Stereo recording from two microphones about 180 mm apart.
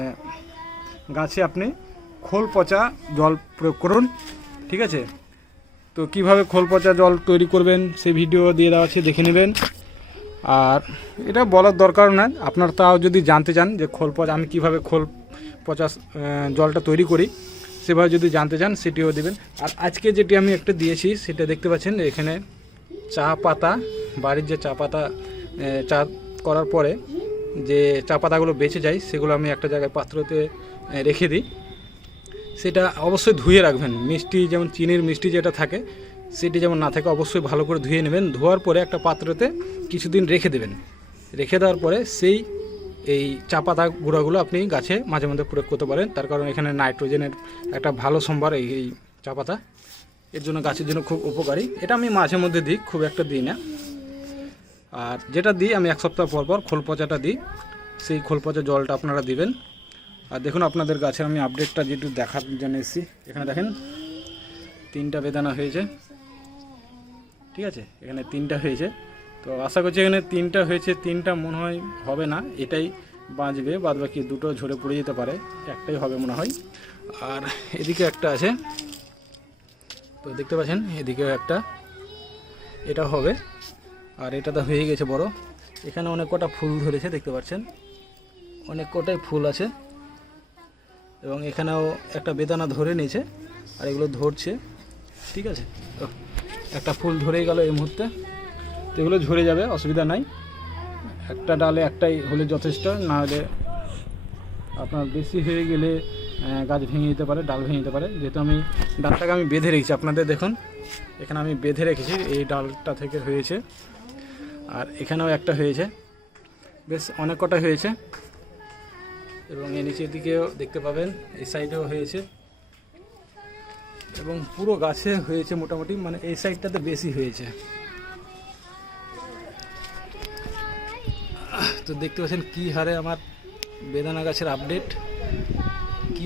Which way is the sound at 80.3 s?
5° left (ahead or behind).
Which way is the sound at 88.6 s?
Centre (ahead or behind).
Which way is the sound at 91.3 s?
Centre (ahead or behind).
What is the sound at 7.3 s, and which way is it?
Speech, 30° left (ahead or behind).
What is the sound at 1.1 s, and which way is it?
Speech, centre (ahead or behind).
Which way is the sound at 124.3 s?
10° right (ahead or behind).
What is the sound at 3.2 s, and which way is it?
Speech, 15° left (ahead or behind).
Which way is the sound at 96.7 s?
5° left (ahead or behind).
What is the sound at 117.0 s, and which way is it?
A man's voice, 15° right (ahead or behind).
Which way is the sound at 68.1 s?
10° right (ahead or behind).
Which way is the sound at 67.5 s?
10° right (ahead or behind).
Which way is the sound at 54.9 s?
Centre (ahead or behind).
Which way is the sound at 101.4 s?
10° left (ahead or behind).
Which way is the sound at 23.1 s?
Centre (ahead or behind).